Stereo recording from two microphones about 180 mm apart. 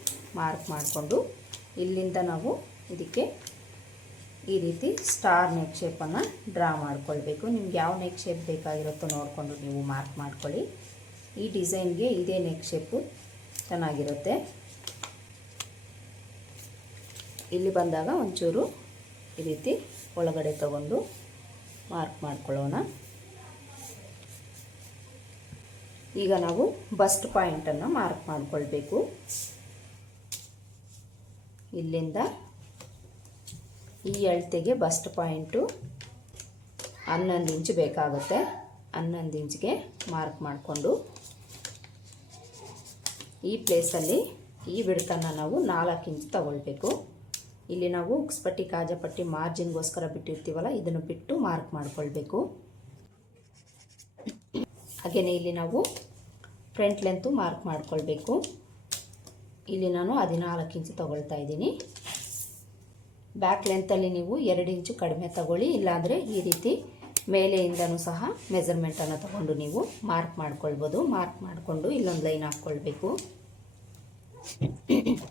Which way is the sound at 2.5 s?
20° left (ahead or behind).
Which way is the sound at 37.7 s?
25° left (ahead or behind).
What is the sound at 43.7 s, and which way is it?
Speech, 15° left (ahead or behind).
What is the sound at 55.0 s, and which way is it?
Speech, 25° left (ahead or behind).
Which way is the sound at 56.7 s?
25° left (ahead or behind).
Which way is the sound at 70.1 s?
25° left (ahead or behind).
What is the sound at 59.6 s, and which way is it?
Speech, 25° left (ahead or behind).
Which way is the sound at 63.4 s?
25° left (ahead or behind).